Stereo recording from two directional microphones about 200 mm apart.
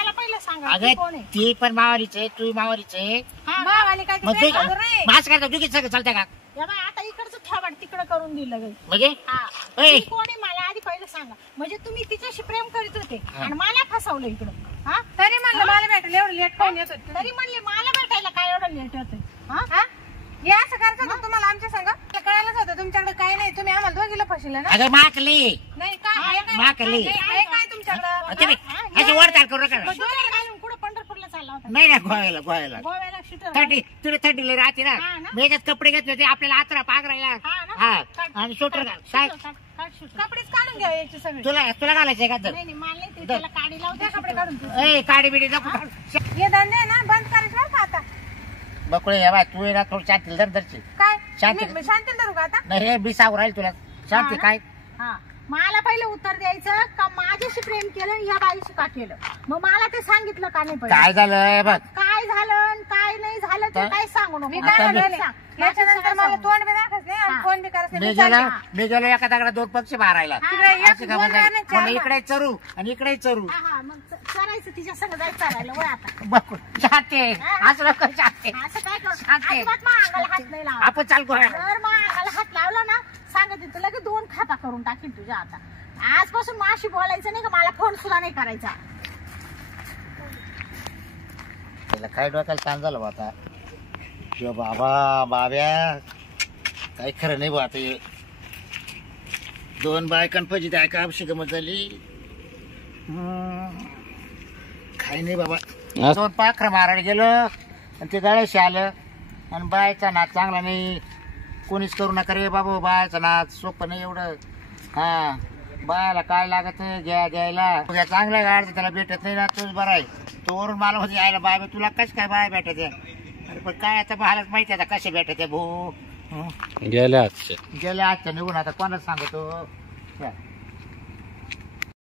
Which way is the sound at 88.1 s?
20° right (ahead or behind).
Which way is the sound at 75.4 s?
10° right (ahead or behind).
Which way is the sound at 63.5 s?
15° right (ahead or behind).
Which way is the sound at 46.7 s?
25° right (ahead or behind).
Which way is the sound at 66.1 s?
15° right (ahead or behind).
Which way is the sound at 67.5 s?
25° right (ahead or behind).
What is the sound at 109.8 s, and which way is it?
Speech, 10° right (ahead or behind).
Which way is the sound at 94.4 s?
15° right (ahead or behind).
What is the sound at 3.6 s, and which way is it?
A woman's voice, 15° right (ahead or behind).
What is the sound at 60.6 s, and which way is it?
Speech, 15° right (ahead or behind).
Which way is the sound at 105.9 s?
25° right (ahead or behind).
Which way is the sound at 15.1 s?
20° right (ahead or behind).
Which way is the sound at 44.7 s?
5° right (ahead or behind).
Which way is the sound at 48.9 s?
25° right (ahead or behind).